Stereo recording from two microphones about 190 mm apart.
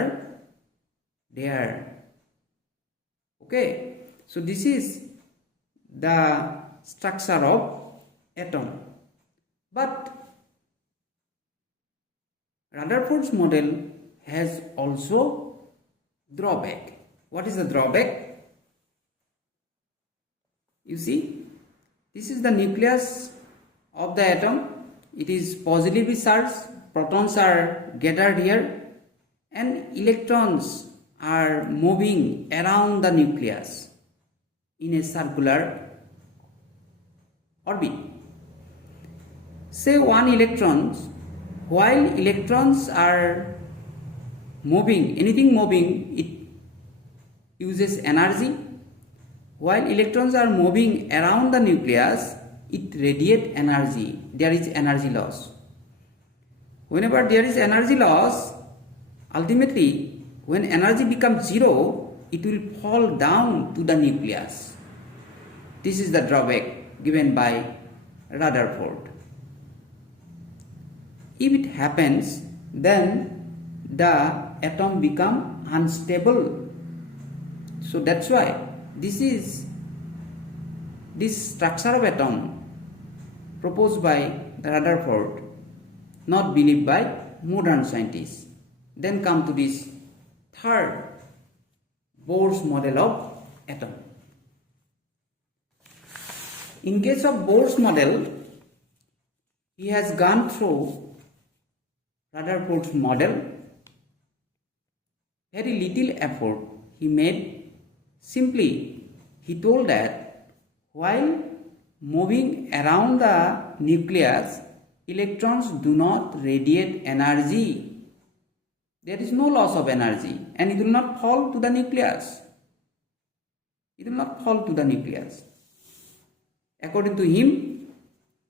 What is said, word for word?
there. Okay, so this is the structure of atom. But Rutherford's model has also drawback. What is the drawback? You see, this is the nucleus of the atom. It is positively charged. Protons are gathered here and electrons are moving around the nucleus in a circular orbit. Say one electron, while electrons are moving, anything moving, it uses energy. While electrons are moving around the nucleus, it radiates energy. There is energy loss. Whenever there is energy loss, ultimately, when energy becomes zero, it will fall down to the nucleus. This is the drawback given by Rutherford. If it happens, then the atom becomes unstable. So that's why this is this structure of atom proposed by Rutherford, not believed by modern scientists. Then come to this third Bohr's model of atom. In case of Bohr's model, he has gone through Rutherford's model. Very little effort he made. Simply, he told that while moving around the nucleus, electrons do not radiate energy. There is no loss of energy and it will not fall to the nucleus. It will not fall to the nucleus. According to him,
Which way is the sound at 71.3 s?
55° left (ahead or behind).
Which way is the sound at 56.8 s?
60° left (ahead or behind).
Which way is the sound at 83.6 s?
55° left (ahead or behind).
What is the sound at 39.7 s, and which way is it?
Speech, 55° left (ahead or behind).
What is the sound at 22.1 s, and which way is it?
Speech, 55° left (ahead or behind).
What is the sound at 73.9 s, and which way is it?
Speech, 55° left (ahead or behind).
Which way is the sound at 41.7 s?
55° left (ahead or behind).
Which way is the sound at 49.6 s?
55° left (ahead or behind).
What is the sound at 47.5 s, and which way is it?
A woman's voice, 55° left (ahead or behind).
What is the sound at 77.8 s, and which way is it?
Speech, 55° left (ahead or behind).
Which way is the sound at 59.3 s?
55° left (ahead or behind).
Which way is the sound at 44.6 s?
55° left (ahead or behind).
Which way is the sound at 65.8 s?
55° left (ahead or behind).